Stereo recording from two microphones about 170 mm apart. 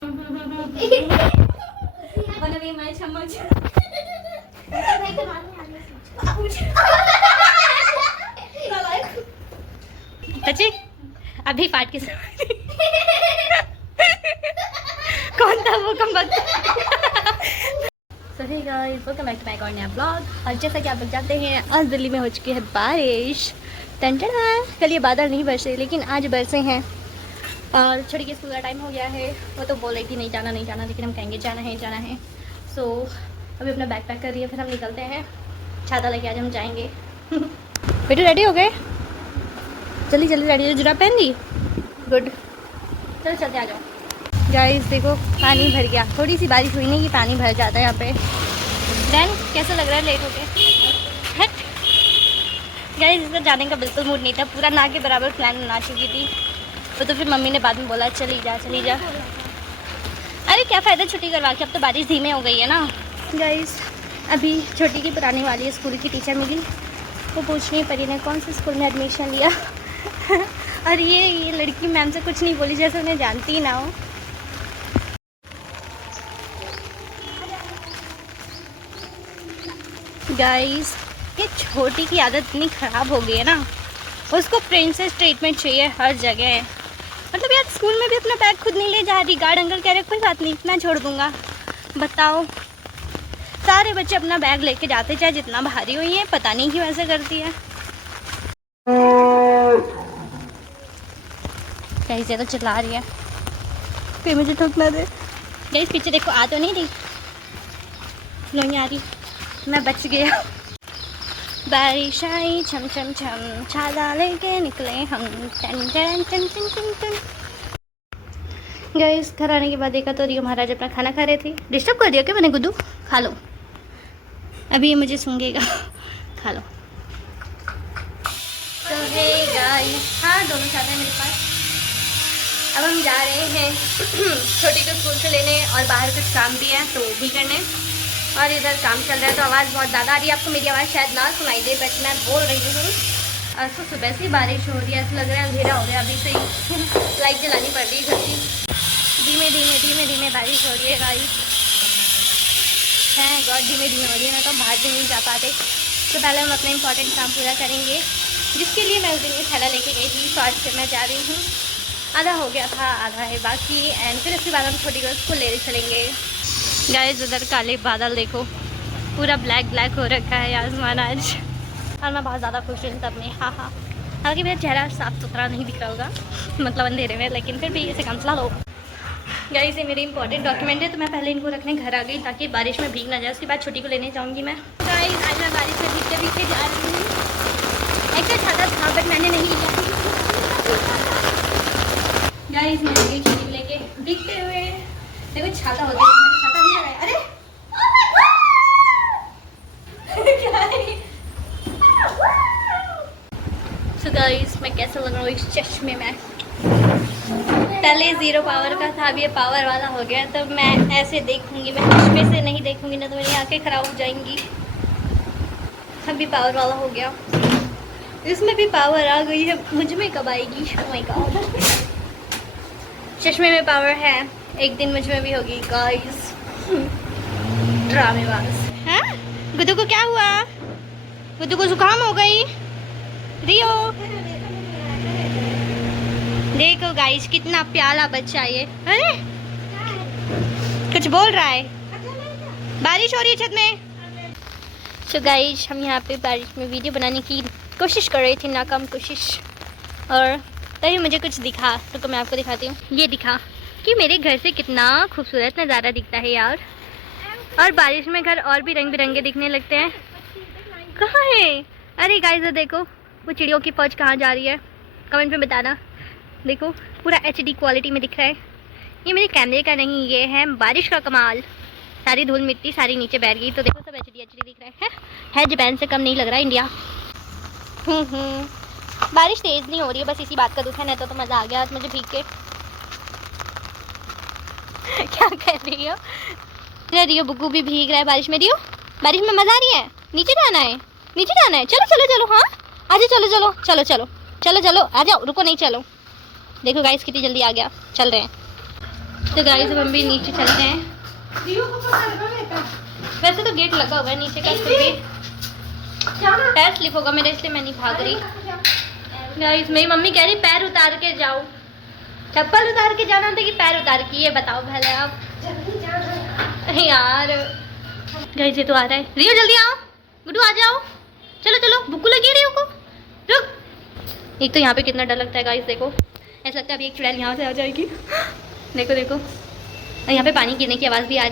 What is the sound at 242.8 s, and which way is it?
A woman's voice, centre (ahead or behind).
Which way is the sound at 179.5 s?
5° right (ahead or behind).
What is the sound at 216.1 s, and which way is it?
A woman's voice, centre (ahead or behind).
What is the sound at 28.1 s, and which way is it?
A woman's voice, centre (ahead or behind).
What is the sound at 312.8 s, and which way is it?
A woman's voice, 30° right (ahead or behind).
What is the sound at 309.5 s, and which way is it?
A woman's voice, 25° right (ahead or behind).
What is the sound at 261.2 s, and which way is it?
Speech, 10° right (ahead or behind).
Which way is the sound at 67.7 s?
15° right (ahead or behind).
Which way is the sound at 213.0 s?
Centre (ahead or behind).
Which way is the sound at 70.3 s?
15° right (ahead or behind).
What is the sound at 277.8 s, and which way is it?
Speech, 20° left (ahead or behind).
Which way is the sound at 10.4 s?
10° right (ahead or behind).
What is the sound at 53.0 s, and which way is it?
Speech, 10° right (ahead or behind).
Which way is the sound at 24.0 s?
Centre (ahead or behind).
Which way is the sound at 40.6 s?
40° left (ahead or behind).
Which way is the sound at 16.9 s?
5° right (ahead or behind).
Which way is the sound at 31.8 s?
Centre (ahead or behind).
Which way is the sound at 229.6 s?
5° left (ahead or behind).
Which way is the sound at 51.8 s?
70° right (ahead or behind).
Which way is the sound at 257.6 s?
Centre (ahead or behind).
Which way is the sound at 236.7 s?
5° left (ahead or behind).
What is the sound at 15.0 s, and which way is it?
Laughter, 5° right (ahead or behind).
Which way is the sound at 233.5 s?
10° right (ahead or behind).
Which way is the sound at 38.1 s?
Centre (ahead or behind).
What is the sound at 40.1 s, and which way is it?
A woman's voice, 15° left (ahead or behind).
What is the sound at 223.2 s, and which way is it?
A woman's voice, 5° right (ahead or behind).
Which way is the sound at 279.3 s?
20° right (ahead or behind).